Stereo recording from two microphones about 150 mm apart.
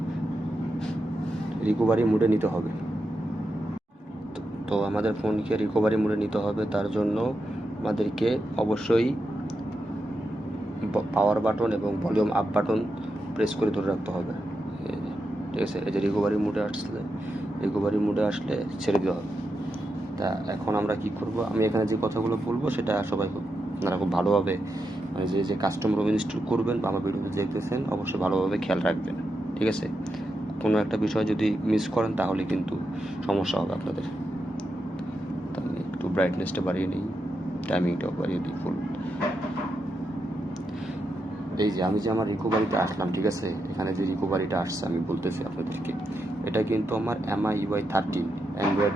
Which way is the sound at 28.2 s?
5° right (ahead or behind).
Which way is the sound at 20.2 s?
20° right (ahead or behind).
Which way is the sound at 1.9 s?
10° right (ahead or behind).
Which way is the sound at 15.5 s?
5° right (ahead or behind).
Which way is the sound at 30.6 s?
5° left (ahead or behind).